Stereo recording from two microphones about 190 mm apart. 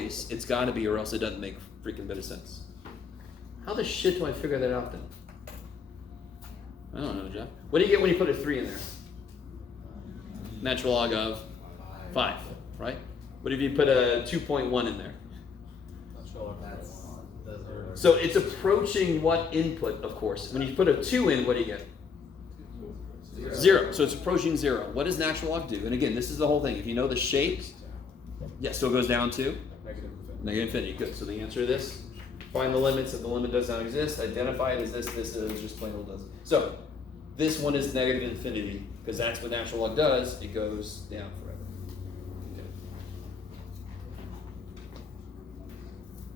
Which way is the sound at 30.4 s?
10° right (ahead or behind).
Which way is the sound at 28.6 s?
10° right (ahead or behind).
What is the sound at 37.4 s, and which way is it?
Speech, 25° right (ahead or behind).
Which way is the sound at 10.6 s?
Centre (ahead or behind).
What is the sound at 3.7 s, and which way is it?
Speech, centre (ahead or behind).